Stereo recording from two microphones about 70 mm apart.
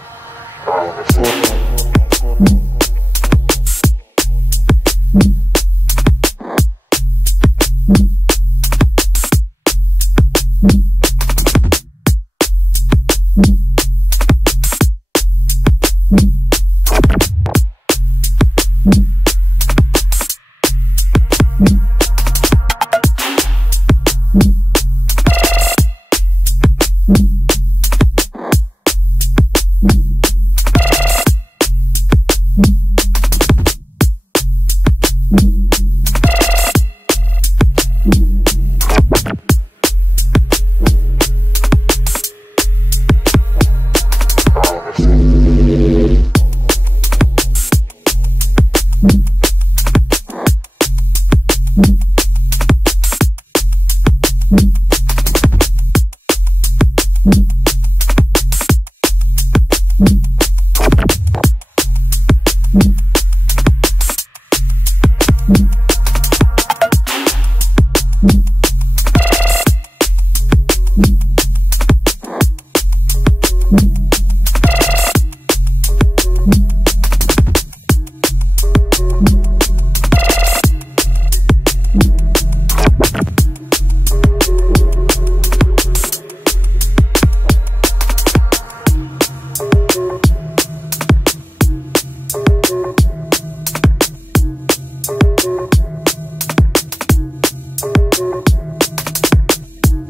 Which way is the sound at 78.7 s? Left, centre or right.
Centre.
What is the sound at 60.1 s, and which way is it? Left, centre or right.
Music, centre.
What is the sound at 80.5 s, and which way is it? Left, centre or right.
Music, centre.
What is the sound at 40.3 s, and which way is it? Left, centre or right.
Music, centre.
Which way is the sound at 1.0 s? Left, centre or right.
Centre.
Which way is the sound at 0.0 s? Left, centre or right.
Right.